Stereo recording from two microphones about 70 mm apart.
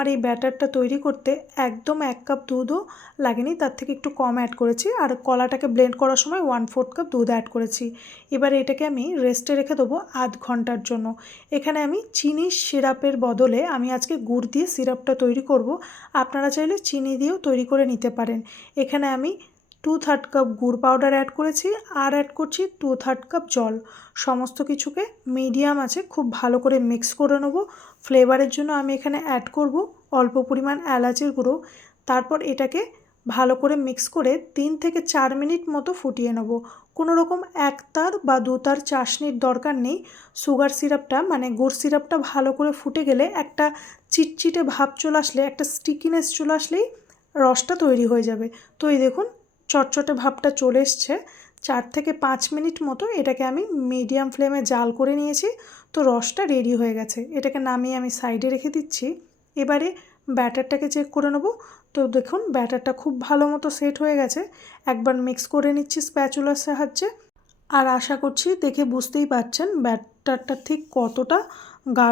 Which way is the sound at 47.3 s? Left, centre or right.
Left.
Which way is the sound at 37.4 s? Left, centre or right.
Left.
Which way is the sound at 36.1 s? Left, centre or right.
Left.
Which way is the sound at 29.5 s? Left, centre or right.
Left.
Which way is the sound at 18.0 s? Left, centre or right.
Left.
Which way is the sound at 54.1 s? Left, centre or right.
Left.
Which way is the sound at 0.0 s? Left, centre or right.
Left.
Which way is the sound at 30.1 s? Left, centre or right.
Left.